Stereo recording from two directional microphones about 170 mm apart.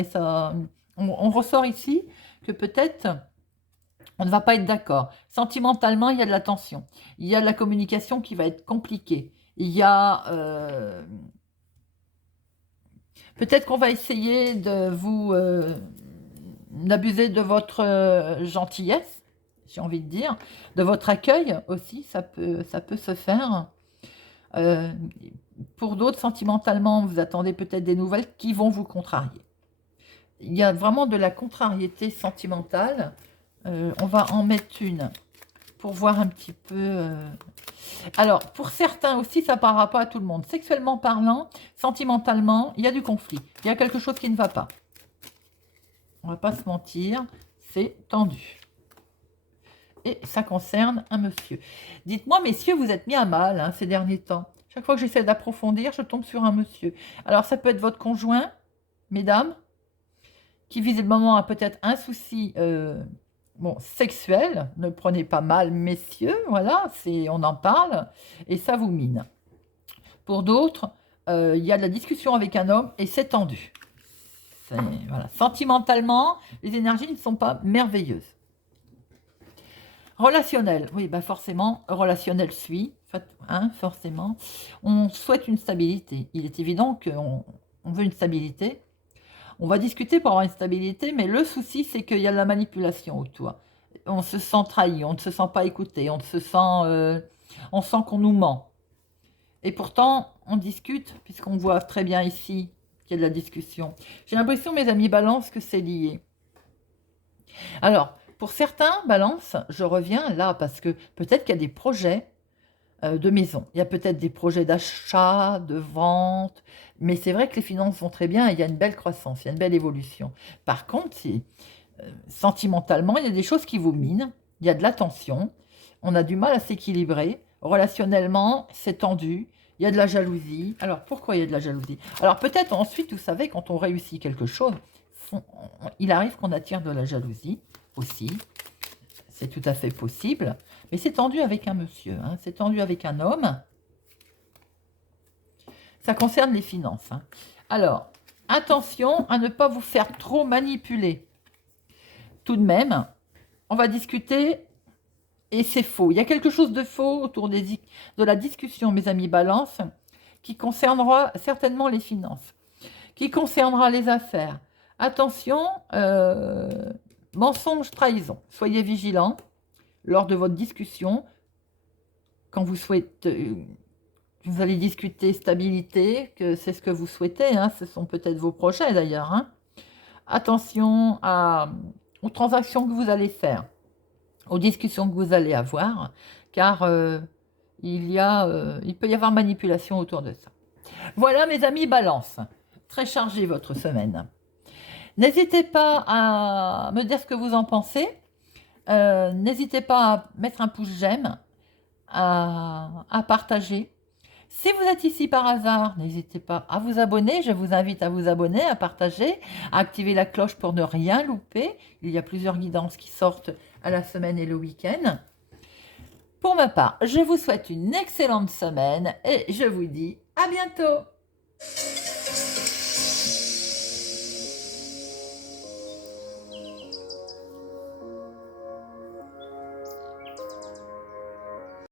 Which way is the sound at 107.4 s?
40° left (ahead or behind).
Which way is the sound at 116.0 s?
40° left (ahead or behind).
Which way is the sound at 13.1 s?
45° left (ahead or behind).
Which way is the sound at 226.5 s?
40° left (ahead or behind).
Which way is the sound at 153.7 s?
35° left (ahead or behind).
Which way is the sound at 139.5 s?
35° left (ahead or behind).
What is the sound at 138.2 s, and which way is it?
Typing, 15° left (ahead or behind).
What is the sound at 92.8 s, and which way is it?
A woman's voice, 30° left (ahead or behind).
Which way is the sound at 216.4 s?
40° left (ahead or behind).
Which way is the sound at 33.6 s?
35° left (ahead or behind).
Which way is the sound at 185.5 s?
35° left (ahead or behind).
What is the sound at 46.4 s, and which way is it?
Speech, 35° left (ahead or behind).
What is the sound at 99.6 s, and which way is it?
A woman's voice, 40° left (ahead or behind).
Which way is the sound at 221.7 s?
45° left (ahead or behind).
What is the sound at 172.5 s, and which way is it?
A woman's voice, 35° left (ahead or behind).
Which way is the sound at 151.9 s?
40° left (ahead or behind).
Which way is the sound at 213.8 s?
55° left (ahead or behind).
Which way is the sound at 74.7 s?
35° left (ahead or behind).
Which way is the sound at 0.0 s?
35° left (ahead or behind).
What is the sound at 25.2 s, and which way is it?
A woman's voice, 30° left (ahead or behind).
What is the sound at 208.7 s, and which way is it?
Speech, 40° left (ahead or behind).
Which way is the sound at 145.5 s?
40° left (ahead or behind).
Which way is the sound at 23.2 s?
30° left (ahead or behind).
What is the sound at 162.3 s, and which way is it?
A woman's voice, 30° left (ahead or behind).